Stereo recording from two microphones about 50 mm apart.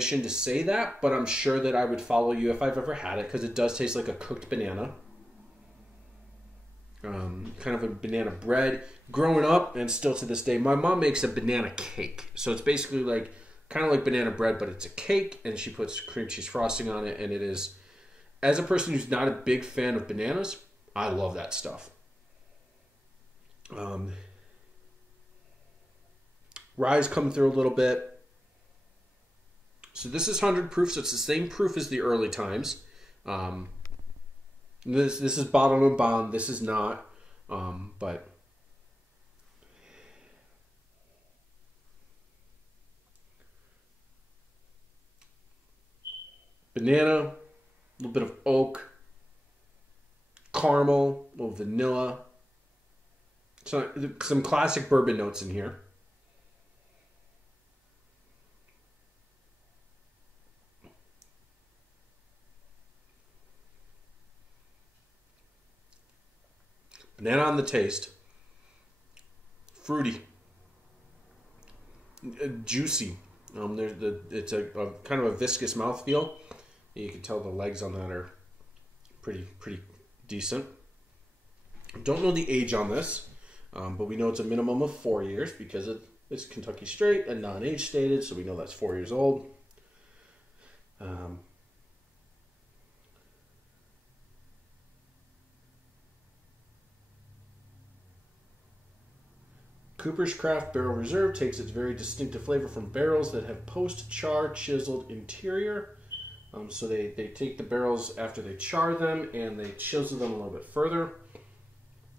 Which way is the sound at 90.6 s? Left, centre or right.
Right.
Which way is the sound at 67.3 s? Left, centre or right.
Centre.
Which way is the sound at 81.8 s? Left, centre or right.
Centre.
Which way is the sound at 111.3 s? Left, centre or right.
Right.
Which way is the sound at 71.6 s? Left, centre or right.
Centre.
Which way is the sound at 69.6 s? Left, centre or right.
Centre.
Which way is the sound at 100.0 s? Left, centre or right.
Right.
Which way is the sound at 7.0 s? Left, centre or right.
Centre.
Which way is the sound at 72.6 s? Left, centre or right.
Centre.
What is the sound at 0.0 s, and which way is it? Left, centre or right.
Speech, centre.